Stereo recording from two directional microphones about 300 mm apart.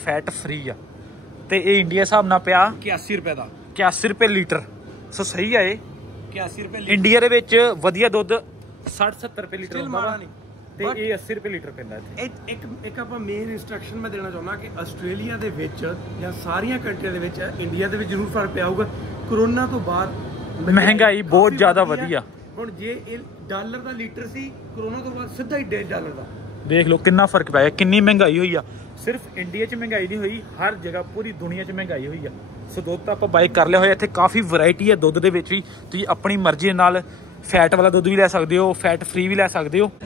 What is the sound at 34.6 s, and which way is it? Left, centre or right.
Speech, centre.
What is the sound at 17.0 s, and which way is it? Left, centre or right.
A man's voice, centre.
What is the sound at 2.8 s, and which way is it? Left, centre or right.
Speech, right.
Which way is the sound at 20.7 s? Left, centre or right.
Centre.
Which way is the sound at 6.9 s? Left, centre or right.
Centre.